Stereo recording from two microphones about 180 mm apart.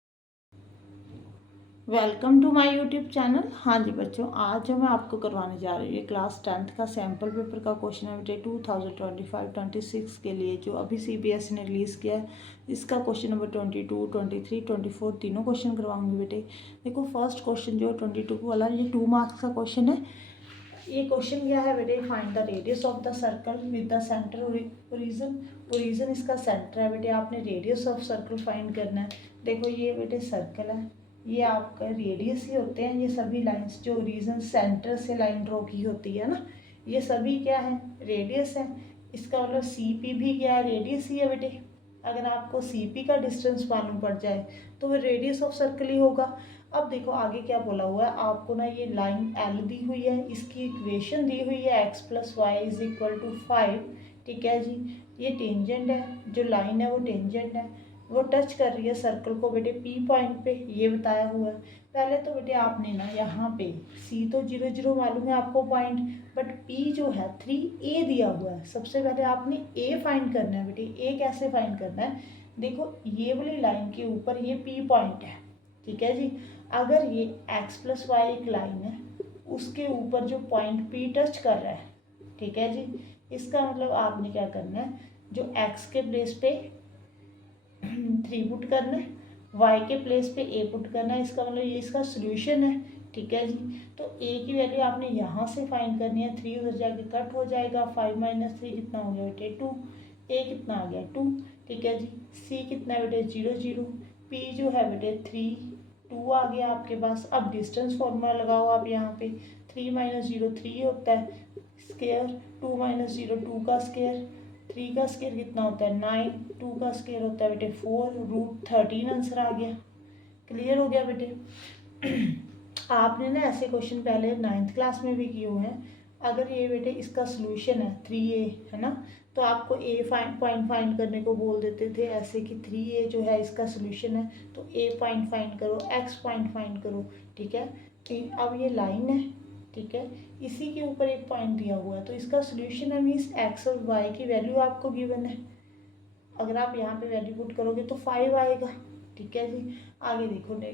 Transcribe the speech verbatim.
Welcome to my YouTube channel. हाँ जी बच्चों, आज जो मैं आपको करवाने जा रही हूँ क्लास टेंथ का सैम्पल पेपर का question number two thousand twenty five twenty six के लिए जो अभी सीबीएसई ने रिलीज़ किया है, इसका question number twenty two, twenty three, twenty four तीनों क्वेश्चन करवाऊंगी बेटे। देखो फर्स्ट क्वेश्चन जो ट्वेंटी टू वाला, ये टू मार्क्स का क्वेश्चन है। ये क्वेश्चन क्या है बेटे, find the radius of the circle with the centre origin. Origin इसका सेंटर है बेटे, आपने रेडियस ऑफ सर्कल फाइंड करना है। देखो ये बेटे सर्कल है, ये आपका रेडियस ही होते हैं। ये सभी लाइंस जो रीजन सेंटर से लाइन ड्रॉ की होती है ना, ये सभी क्या है, रेडियस है। इसका मतलब सी पी भी क्या है, रेडियस ही है बेटे। अगर आपको सी पी का डिस्टेंस मालूम पड़ जाए तो वो रेडियस ऑफ सर्कल ही होगा। अब देखो आगे क्या बोला हुआ है आपको ना, ये लाइन एल दी हुई है, इसकी इक्वेशन दी हुई है x plus Y is equal to five. ठीक है जी, ये टेंजेंट है, जो लाइन है वो टेंजेंट है, वो टच कर रही है सर्कल को बेटे पी पॉइंट पे, ये बताया हुआ है। पहले तो बेटे आपने ना यहाँ पे सी तो जीरो जीरो मालूम है आपको पॉइंट, बट पी जो है थ्री ए दिया हुआ है। सबसे पहले आपने ए फाइंड करना है बेटे। ए कैसे फाइंड करना है, देखो ये वाली लाइन के ऊपर ये पी पॉइंट है। ठीक है जी, अगर ये एक्स प्लस वाई एक लाइन है, उसके ऊपर जो पॉइंट पी टच कर रहा है, ठीक है जी, इसका मतलब आपने क्या करना है, जो एक्स के प्लेस पे थ्री पुट करना है, वाई के प्लेस पे ए पुट करना है। इसका मतलब ये इसका सोल्यूशन है। ठीक है जी, तो ए की वैल्यू आपने यहाँ से फाइंड करनी है। थ्री उधर जाके कट हो जाएगा, फाइव माइनस थ्री कितना हो गया बेटे, टू। ए कितना आ गया, टू। ठीक है जी, सी कितना है बेटे, जीरो जीरो। पी जो है बेटे थ्री, टू आ गया आपके पास। अब डिस्टेंस फॉर्मूला लगाओ आप यहाँ पे, थ्री माइनस जीरो थ्री होता है square, to minus zero to का स्केयर, थ्री का स्केयर कितना होता है, नाइन, टू का स्केयर होता है बेटे फोर, रूट थर्टीन आंसर आ गया। क्लियर हो गया बेटे। आपने ना ऐसे क्वेश्चन पहले नाइन्थ क्लास में भी किए हुए हैं। अगर ये बेटे इसका सोल्यूशन है थ्री ए है ना, तो आपको ए फाइंड पॉइंट फाइंड करने को बोल देते थे ऐसे कि थ्री ए जो है इसका सोल्यूशन है, तो ए पॉइंट फाइंड करो, एक्स पॉइंट फाइंड करो। ठीक है, अब ये लाइन है, ठीक है, इसी के ऊपर एक पॉइंट दिया हुआ है, तो इसका सोल्यूशन है मीन्स एक्स और वाई की वैल्यू आपको गिवन है। अगर आप यहाँ पे वैल्यू पुट करोगे तो फाइव आएगा। ठीक है जी, आगे देखो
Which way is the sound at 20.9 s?
65° left (ahead or behind).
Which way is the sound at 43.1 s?
50° left (ahead or behind).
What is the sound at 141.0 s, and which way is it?
A woman's voice, 45° left (ahead or behind).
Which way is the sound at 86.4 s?
45° left (ahead or behind).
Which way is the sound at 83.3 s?
45° left (ahead or behind).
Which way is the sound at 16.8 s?
40° left (ahead or behind).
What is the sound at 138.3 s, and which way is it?
A woman's voice, 50° left (ahead or behind).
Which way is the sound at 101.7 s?
50° left (ahead or behind).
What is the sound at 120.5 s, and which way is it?
A woman's voice, 45° left (ahead or behind).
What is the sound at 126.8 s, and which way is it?
A woman's voice, 45° left (ahead or behind).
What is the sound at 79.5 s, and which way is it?
A woman's voice, 45° left (ahead or behind).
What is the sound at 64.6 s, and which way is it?
A woman's voice, 50° left (ahead or behind).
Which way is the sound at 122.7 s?
50° left (ahead or behind).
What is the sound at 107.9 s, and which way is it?
A woman's voice, 45° left (ahead or behind).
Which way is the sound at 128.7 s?
50° left (ahead or behind).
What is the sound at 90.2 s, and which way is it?
A woman's voice, 45° left (ahead or behind).